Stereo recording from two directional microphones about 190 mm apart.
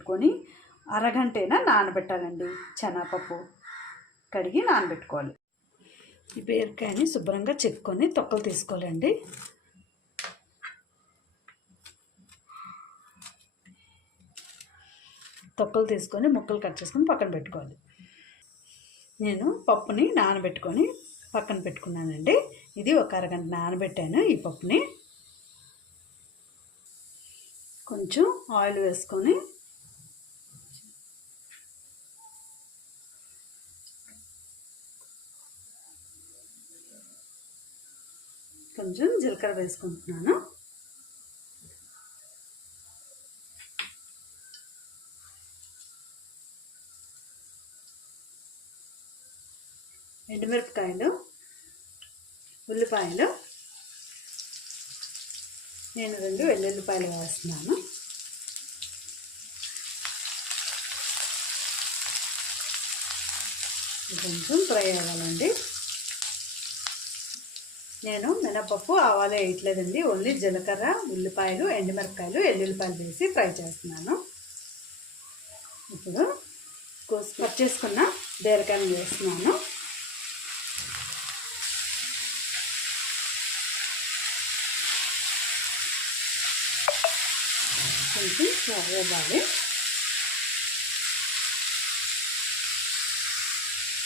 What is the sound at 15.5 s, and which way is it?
Speech, 45° left (ahead or behind).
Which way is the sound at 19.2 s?
50° left (ahead or behind).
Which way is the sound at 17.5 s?
60° left (ahead or behind).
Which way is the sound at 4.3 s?
15° left (ahead or behind).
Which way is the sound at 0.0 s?
10° left (ahead or behind).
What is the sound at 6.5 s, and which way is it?
Speech, 50° left (ahead or behind).